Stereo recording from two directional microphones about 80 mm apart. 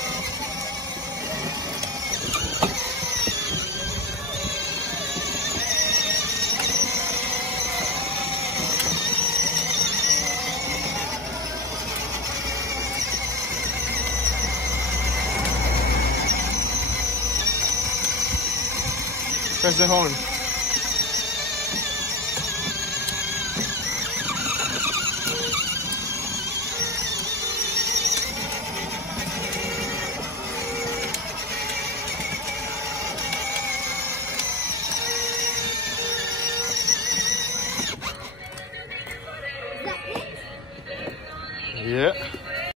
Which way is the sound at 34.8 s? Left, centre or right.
Right.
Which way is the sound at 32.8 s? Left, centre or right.
Right.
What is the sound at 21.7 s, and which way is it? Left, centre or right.
Music, right.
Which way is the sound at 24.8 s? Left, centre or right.
Right.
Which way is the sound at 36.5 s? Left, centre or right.
Right.